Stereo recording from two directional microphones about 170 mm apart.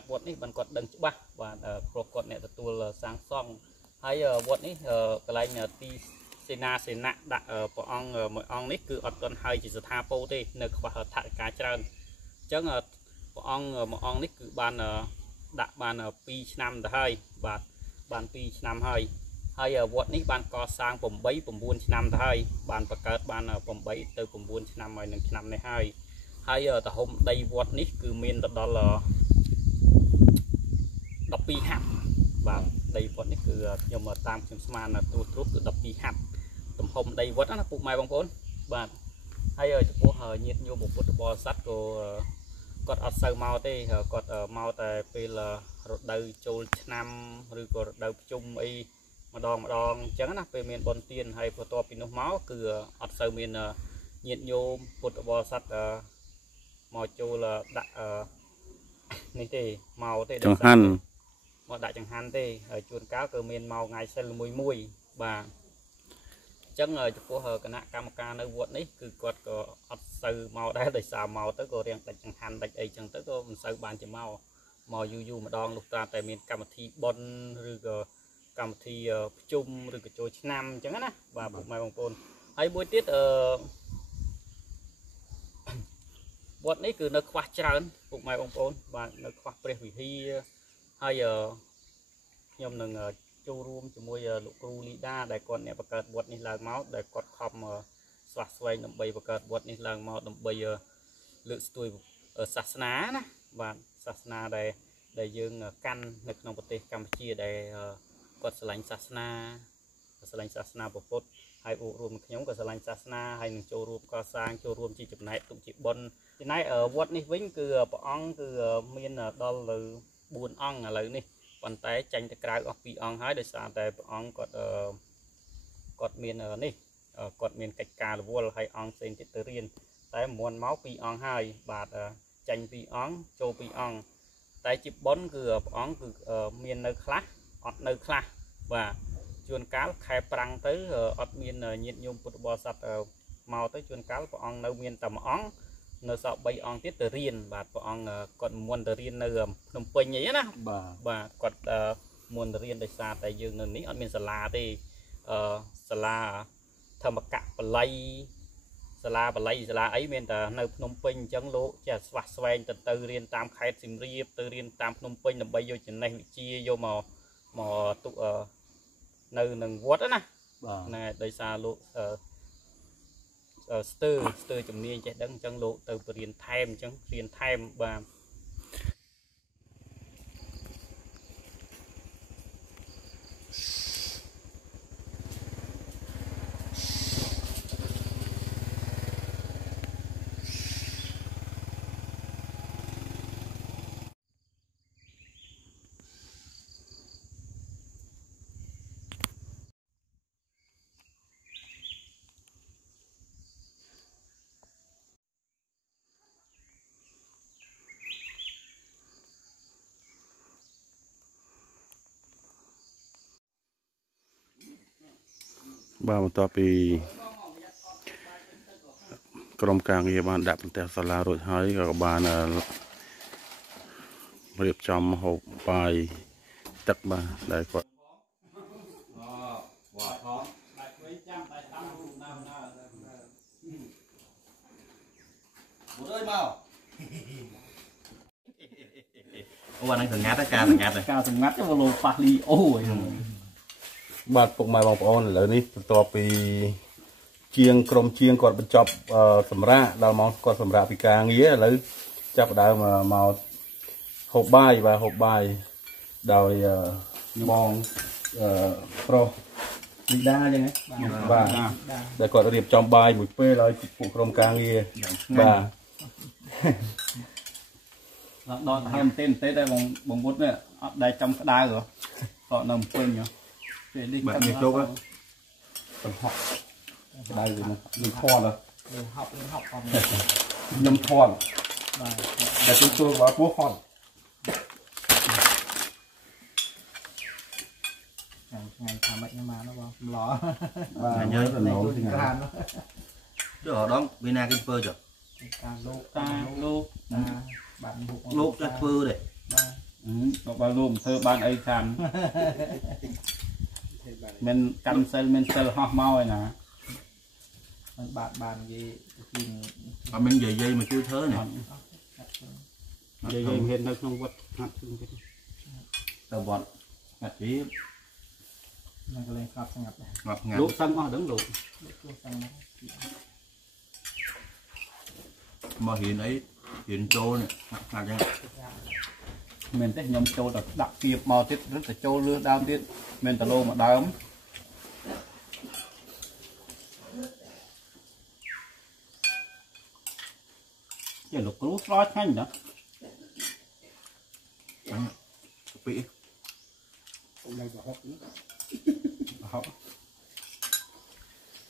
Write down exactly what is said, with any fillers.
วอดนี่มันกดดังบ้าว่าโปรกดเนี่ยตัวสังซ่องให้วอดนี่กลายเนี่ยตีเซนาเซนาดะปองมวยองนี่คืออดตอนให้จิตสถาโปตีเนื้อว่าถัดการเจริญจังปองมวยองนี่คือบานดะบานปีนำแต่ให้บานบานปีนำให้ให้วอดนี่บานก่อสร้างผมใบผมบุญนำแต่ให้บานประกาศบานผมใบเติมผมบุญนำมาหนึ่งนำในให้ให้แต่ผมได้วอดนี่คือเมนตัดดอลลาร์ดับปีหับแบบได้วอดนี่คือยมตามเข็มสมานตัวทุกคือดับปีหับตุ่มผมได้วอดนั่นปลูกไม้บางคนแบบให้จะพวกเหยียดโยบุปุตบอสัตก็กดอัดเซอร์เมาเต้กดเมาแต่เป็นรถเดินโจลนำหรือก็เดินจุ่มไอมาดองมาดองจังนะเป็นเมนบอลเตียนให้พอตัวเป็นนกเมาส์คืออัดเซอร์เมนเหยียดโยปุตบอสัตมอโจลดะนี่เต้เมาเต้จังหันมอดะจังหันเต้ชวนก้าวคือเมนเมาไงเซลมุยมุยบ่าจังจะพวกคณะกรรมการในวัดนี้คือกดก็อัดสื่อเมาได้แต่สาวเมาtớiก็เรียงแต่จังหันแต่ไอจังtớiก็มันสื่อบานจะเมาเมาอยู่อยู่มาดองลูกตาแต่มีกรรมทีบอลหรือก็กรรมทีจุ่มหรือก็โจยนำจังนะว่าบุกมาบางคนให้บุญติดวัดนี้คือนักวัดเจริญบุกมาบางคนว่านักวัดเปรี้ยวิธีให้ยมหนึ่งจูรวมจมูกลูกครูลีดาได้ก่อนเนี่ยประกาศบทนี้ลางเมาส์ได้กดคำสวัสดิ์นำใบประกาศบทนี้ลางเมาส์นำใบเลือดตุยศาสนานะว่าศาสนาได้ได้ยืงกันในขนมปฏิกัมพูชีได้กดสลายศาสนาสลายศาสนาประพุทธให้อุรวมขยมกับสลายศาสนาให้หนึ่งจูรวมก่อสร้างจูรวมจีจุดไหนตุกจีบนที่ไหนเออวัดนี้วิ่งคือปองคือมีนดอลหรือบุญอ่องอะไรนี่วันแต่จังจะกลายออกปีอ่องหายโดยสารแต่อ่องกดกดเมียนนี่กดเมียนกิจการวัวให้อ่องเซนติเตอร์เรียนแต่มวลเมาส์ปีอ่องหายบาดจังปีอ่องโจปีอ่องแต่จิบบอนคืออ่องคือเมียนเนื้อคลาอดเนื้อคลาว่าชวนก้าวแคบปรังtớiอดเมียนnhiệt nhungปุตบอสัตเมาtớiชวนก้าวอ่องเนื้อเมียนต่ำอ่องเนื้อสอบใบอ่องติดเตอร์เรียนบาดอ่องกดมวลเตอร์เรียนเนื้อขนมปังอย่างนี้นะบ่ากดมวลเรียนได้ซาแต่ยืนนึงนี้อันเป็นสลาที่สลาธรรมกะปลายสลาปลายสลาไอ้เป็นแต่ในขนมปังจังโลจะสวัสดิ์แสวงแต่เตอร์เรียนตามใครสิมเรียบเตอร์เรียนตามขนมปังแต่ใบโยจินในวิจีโยมอมอตุในหนึ่งวัดนะในได้ซาโลสเตอร์สเตอร์จุ่มเนียนจะดังจังโลเตอร์เรียนไทม์จังเรียนไทม์บาง បាទបន្ទាប់ពីក្រុមការងារបានដាក់បន្ទះសាឡារួចហើយក៏បានរៀបចំហូបបាយទឹកបាទដែលគាត់អូអាហ្នឹងសង្កាត់ការសង្កាត់ការសង្កាត់ទៅលោប៉ះលីអូបាទពុកម៉ែបងប្អូនឥឡូវនេះបន្ទាប់ពីជាងក្រុមជាងគាត់បញ្ចប់សម្រាប់ដល់ម៉ោងគាត់សម្រាប់ពីការងារឥឡូវចាប់ដើមមកហូបបាយបាទហូបបាយដោយបងប្រុសលីដាអញ្ចឹងបាទដែលគាត់រៀបចំបាយមួយពេលឲ្យពួកក្រុមការងារបាទដល់ហើមទេទេតែបងបងវុតនេះអត់ដែរចំក្តៅហ៎គាត់នៅពេញពេលនេះបាទនេះលោកបង្ហប់ក្តៅវិញនឹងធន់នឹងហប់នឹងហប់ផងខ្ញុំធន់បាទតែទូទូរបស់ពោះហន់ថ្ងៃថាម៉េចមកណាបងឡបាទញ៉ាំទៅនោមទីណាយកអត់វាណាគេធ្វើចុះការលោកការលោកបាទលោកจะធ្វើទេបាទបើលោកធ្វើបានអីខានមិនកាន់សិលមិនសិលហោះមកឯណាมันบาดบานยี่กินอ่ะมันใหญ่ๆมาช่วยเธอเนี่ยใหญ่ๆเห็นในช่องวัดหัดขึ้นไปแต่วัดหัดที่มันก็เลยขับสงัดขับงัดลูกสั่งมาดึงลูกลูกสั่งมาเห็นไอ้เห็นโจเนี่ยหัดยังmình thấy nhomโจđặc đặc biệt màu tiết rất làโจlưa đam tiết mình tờ lô mà đam giờ lục lúa lót nhanh đó bị hôm nay hấp hấp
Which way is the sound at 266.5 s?
30° left (ahead or behind).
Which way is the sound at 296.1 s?
10° right (ahead or behind).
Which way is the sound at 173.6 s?
5° left (ahead or behind).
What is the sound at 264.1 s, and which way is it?
Cutlery, 25° left (ahead or behind).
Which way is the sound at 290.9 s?
5° left (ahead or behind).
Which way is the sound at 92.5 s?
10° left (ahead or behind).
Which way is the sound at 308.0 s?
35° left (ahead or behind).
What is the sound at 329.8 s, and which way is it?
Speech, 10° right (ahead or behind).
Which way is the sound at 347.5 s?
20° right (ahead or behind).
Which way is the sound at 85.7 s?
5° left (ahead or behind).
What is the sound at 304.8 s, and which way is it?
Speech, 15° right (ahead or behind).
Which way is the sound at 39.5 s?
5° left (ahead or behind).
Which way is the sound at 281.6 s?
35° right (ahead or behind).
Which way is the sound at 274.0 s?
15° right (ahead or behind).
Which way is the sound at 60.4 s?
10° right (ahead or behind).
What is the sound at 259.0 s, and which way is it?
Speech, 30° left (ahead or behind).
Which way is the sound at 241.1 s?
10° right (ahead or behind).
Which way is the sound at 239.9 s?
Centre (ahead or behind).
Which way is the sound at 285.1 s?
10° right (ahead or behind).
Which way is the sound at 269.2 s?
15° right (ahead or behind).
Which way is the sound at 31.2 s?
5° left (ahead or behind).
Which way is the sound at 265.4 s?
30° left (ahead or behind).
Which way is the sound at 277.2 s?
30° left (ahead or behind).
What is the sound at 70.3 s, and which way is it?
Speech, 10° left (ahead or behind).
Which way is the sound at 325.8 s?
5° right (ahead or behind).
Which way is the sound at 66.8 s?
5° left (ahead or behind).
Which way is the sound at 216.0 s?
Centre (ahead or behind).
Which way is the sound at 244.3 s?
25° left (ahead or behind).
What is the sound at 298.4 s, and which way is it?
Cutlery, centre (ahead or behind).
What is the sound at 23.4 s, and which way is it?
Speech, 5° left (ahead or behind).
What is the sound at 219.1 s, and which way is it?
Speech, centre (ahead or behind).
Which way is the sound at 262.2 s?
30° left (ahead or behind).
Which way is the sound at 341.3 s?
10° right (ahead or behind).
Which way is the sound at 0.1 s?
15° left (ahead or behind).